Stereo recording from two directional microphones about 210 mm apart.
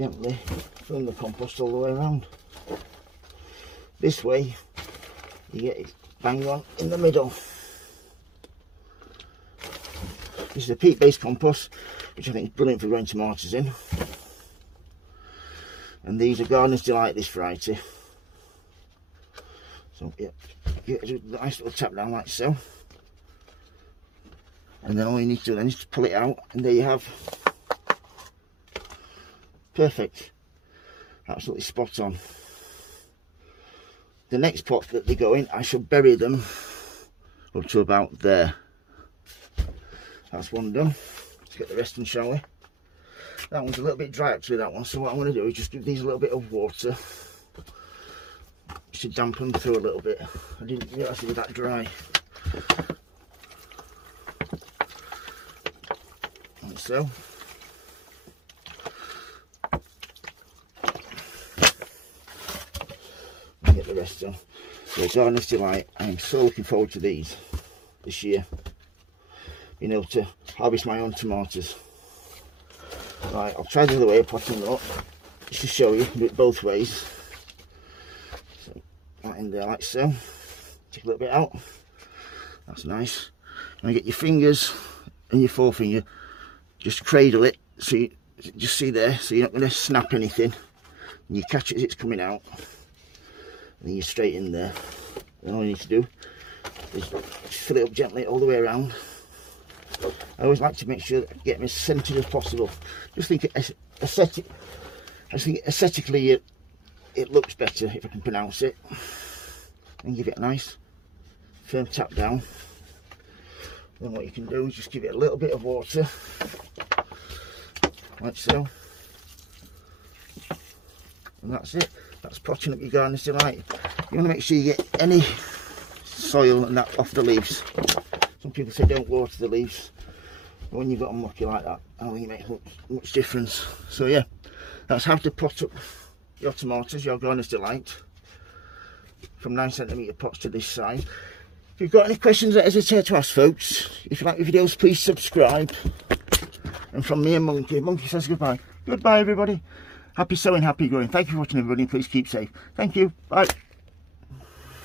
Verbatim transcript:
Gently run the compost all the way around. This way you get it bang on in the middle. This is a peat based compost, which I think is brilliant for growing tomatoes in. And these are Gardener's Delight, this variety. So yeah, give it a nice little tap down like so. And then all you need to do then is to pull it out, and there you have. Perfect. Absolutely spot on. The next pot that they go in, I shall bury them up to about there. That's one done. Let's get the rest in, shall we? That one's a little bit dry actually, that one. So what I'm going to do is just give these a little bit of water just to dampen them through a little bit. I didn't realise they were that dry. Like so. Get the rest done. So Gardener's Delight, I am so looking forward to these this year. Being able to harvest my own tomatoes. Right, I'll try the other way of potting them up, just to show you, do it both ways. So, right in there like so. Take a little bit out. That's nice. And get your fingers and your forefinger, just cradle it, so you just see there, so you're not going to snap anything. And you catch it as it's coming out. And then you're straight in there. And all you need to do is just fill it up gently all the way around. I always like to make sure that I get them as centred as possible. Just think aesthetic, I think aesthetically it, it looks better, if I can pronounce it. And give it a nice firm tap down. Then what you can do is just give it a little bit of water, like so. And that's it. That's potting up your Gardener's Delight. You want to make sure you get any soil and that off the leaves. Some people say don't water the leaves, but when you've got them mucky like that, I don't think it makes much, much difference. So yeah, that's how to pot up your tomatoes, your Gardener's Delight, from nine centimetre pots to this size. If you've got any questions, don't hesitate to ask, folks. If you like the videos, please subscribe. And from me and Monkey, Monkey says goodbye. Goodbye everybody. Happy sowing, happy growing. Thank you for watching everybody, and please keep safe. Thank you. Bye.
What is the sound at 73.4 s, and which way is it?
Speech, 25° right (ahead or behind).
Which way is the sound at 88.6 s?
55° right (ahead or behind).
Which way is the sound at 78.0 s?
45° right (ahead or behind).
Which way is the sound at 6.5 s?
20° right (ahead or behind).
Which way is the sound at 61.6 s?
45° right (ahead or behind).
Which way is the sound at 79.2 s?
45° right (ahead or behind).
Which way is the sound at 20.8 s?
40° right (ahead or behind).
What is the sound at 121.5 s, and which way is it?
Speech, 55° right (ahead or behind).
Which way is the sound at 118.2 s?
50° right (ahead or behind).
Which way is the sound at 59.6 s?
25° right (ahead or behind).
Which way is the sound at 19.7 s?
40° right (ahead or behind).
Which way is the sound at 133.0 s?
50° right (ahead or behind).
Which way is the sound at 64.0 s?
45° right (ahead or behind).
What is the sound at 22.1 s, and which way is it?
Speech, 40° right (ahead or behind).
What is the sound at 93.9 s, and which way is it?
Speech, 40° right (ahead or behind).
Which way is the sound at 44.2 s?
55° right (ahead or behind).